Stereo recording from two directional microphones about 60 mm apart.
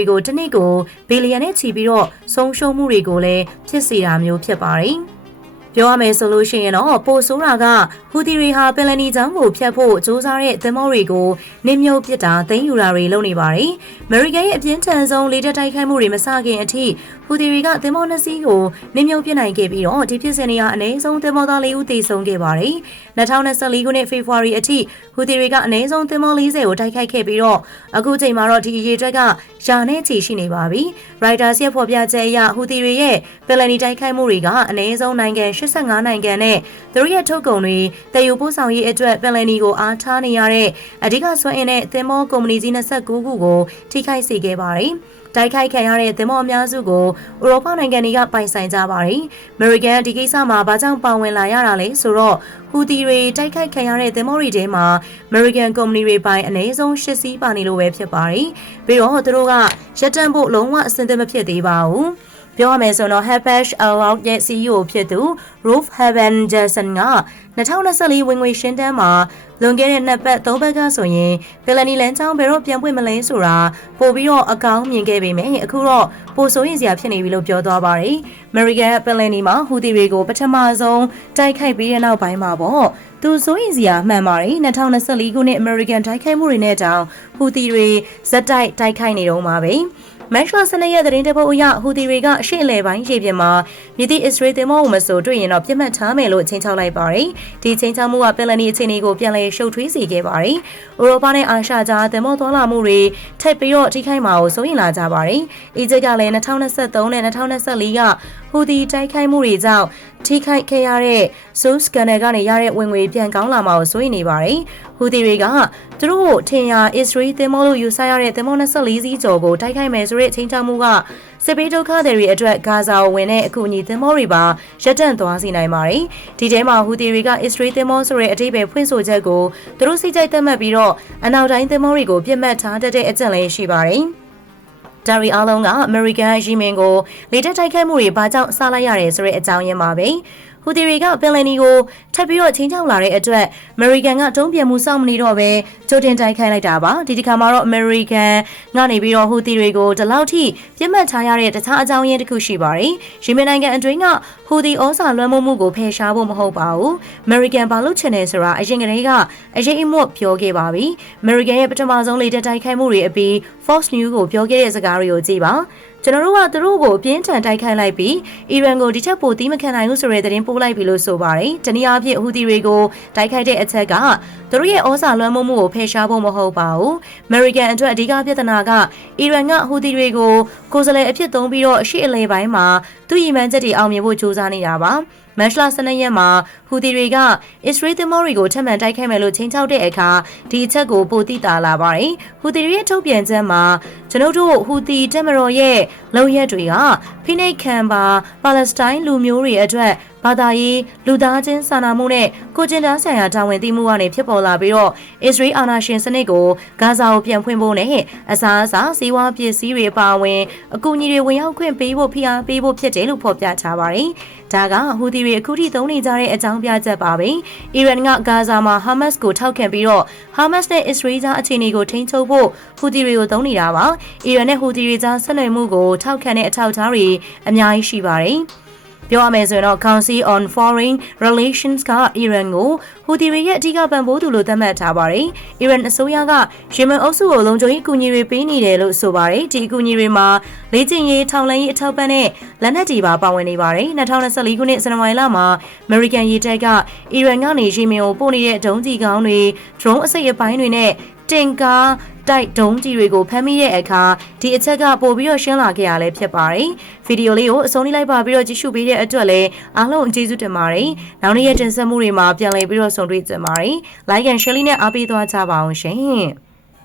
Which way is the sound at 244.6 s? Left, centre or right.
Right.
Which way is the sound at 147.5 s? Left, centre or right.
Right.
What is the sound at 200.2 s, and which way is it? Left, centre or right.
A woman's voice, right.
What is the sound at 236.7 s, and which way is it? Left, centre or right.
Speech, right.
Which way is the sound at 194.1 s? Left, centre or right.
Right.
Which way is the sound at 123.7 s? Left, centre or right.
Right.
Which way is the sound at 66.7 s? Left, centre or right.
Right.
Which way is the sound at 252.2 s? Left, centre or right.
Right.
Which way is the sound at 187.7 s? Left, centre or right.
Right.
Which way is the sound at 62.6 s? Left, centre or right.
Right.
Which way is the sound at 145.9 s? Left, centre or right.
Right.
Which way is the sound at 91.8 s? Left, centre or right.
Right.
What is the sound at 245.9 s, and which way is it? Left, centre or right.
A woman's voice, right.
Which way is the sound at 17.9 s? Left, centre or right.
Right.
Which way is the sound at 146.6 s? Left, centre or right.
Right.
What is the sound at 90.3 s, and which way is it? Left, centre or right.
A woman's voice, right.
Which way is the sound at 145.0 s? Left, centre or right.
Right.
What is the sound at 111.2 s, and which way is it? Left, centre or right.
A woman's voice, right.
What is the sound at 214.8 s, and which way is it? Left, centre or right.
Speech, right.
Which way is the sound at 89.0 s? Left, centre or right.
Right.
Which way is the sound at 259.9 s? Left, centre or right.
Right.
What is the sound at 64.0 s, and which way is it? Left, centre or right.
A woman's voice, right.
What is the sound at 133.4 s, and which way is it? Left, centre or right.
Speech, right.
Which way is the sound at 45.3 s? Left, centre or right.
Right.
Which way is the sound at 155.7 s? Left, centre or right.
Right.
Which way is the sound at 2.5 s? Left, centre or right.
Right.